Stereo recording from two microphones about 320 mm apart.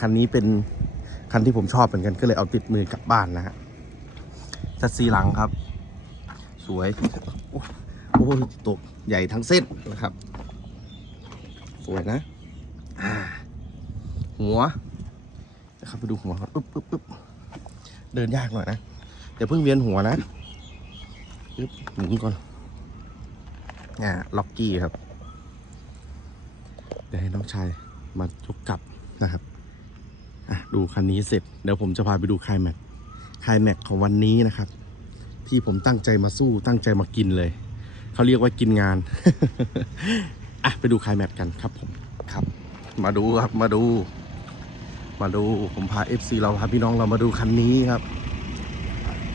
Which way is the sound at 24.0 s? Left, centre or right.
Centre.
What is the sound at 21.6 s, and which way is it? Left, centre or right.
Speech, centre.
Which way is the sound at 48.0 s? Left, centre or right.
Right.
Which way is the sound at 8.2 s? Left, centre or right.
Centre.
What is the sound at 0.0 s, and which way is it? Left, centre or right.
A man's voice, centre.